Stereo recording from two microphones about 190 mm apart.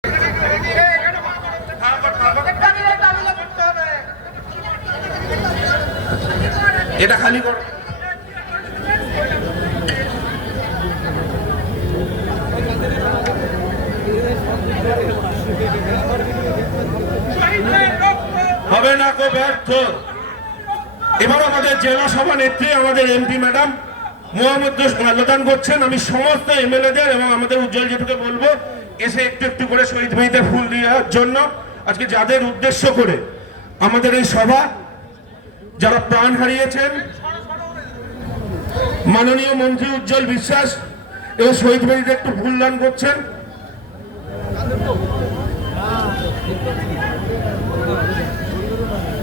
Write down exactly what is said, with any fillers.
এটা খালি করো। হবে না কো ব্যর্থ। এবার আমাদের জেলা সভানেত্রী আমাদের এমপি ম্যাডাম মোহাম্মদ মাল্যদান করছেন। আমি সমস্ত এমএলএদের এবং আমাদের উজ্জ্বল জেঠুকে বলবো এসে একটু একটু করে শহীদ বেদিতে ফুল দেওয়ার জন্য। আজকে যাদের উদ্দেশ্য করে আমাদের এই সভা, যারা প্রাণ হারিয়েছেন, মাননীয় মন্ত্রী উজ্জ্বল বিশ্বাস এবং শহীদ বেদিতে একটু ফুল দান করছেন।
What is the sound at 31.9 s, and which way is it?
A man's voice, 35° left (ahead or behind).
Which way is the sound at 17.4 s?
60° right (ahead or behind).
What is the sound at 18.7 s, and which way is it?
A man's voice, 35° left (ahead or behind).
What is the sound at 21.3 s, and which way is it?
A man's voice, 35° left (ahead or behind).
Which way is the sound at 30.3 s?
40° left (ahead or behind).